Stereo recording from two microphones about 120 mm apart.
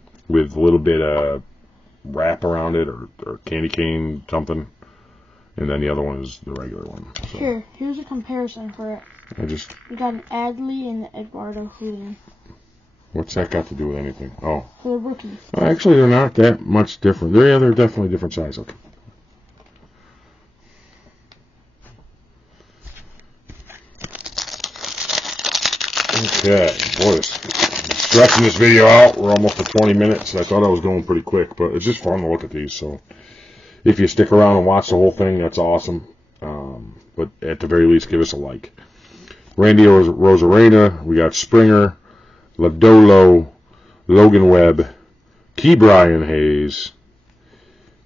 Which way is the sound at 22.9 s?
20° right (ahead or behind).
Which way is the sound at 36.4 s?
20° left (ahead or behind).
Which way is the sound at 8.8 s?
10° left (ahead or behind).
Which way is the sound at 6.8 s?
15° left (ahead or behind).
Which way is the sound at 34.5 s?
20° left (ahead or behind).